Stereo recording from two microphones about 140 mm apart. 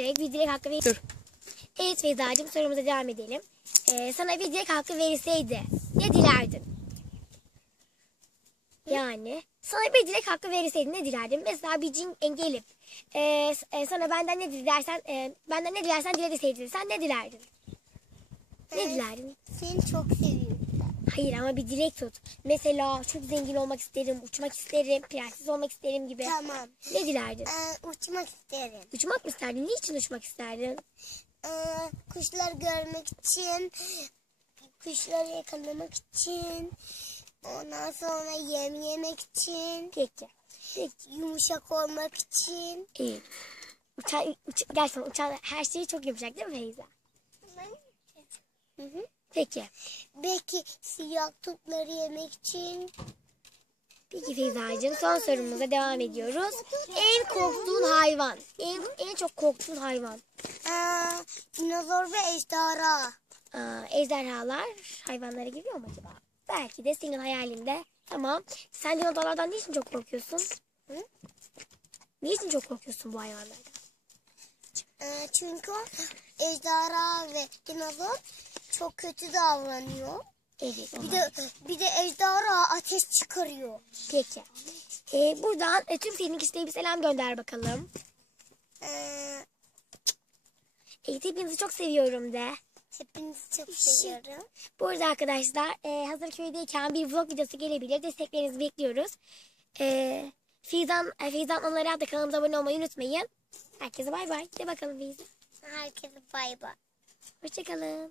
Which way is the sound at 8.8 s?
5° left (ahead or behind).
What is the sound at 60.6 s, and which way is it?
A child's voice, 15° left (ahead or behind).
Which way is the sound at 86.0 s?
Centre (ahead or behind).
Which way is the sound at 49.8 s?
15° left (ahead or behind).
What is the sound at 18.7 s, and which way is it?
A woman's voice, 10° left (ahead or behind).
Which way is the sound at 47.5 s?
70° left (ahead or behind).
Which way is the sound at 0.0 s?
5° left (ahead or behind).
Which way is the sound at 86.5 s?
10° right (ahead or behind).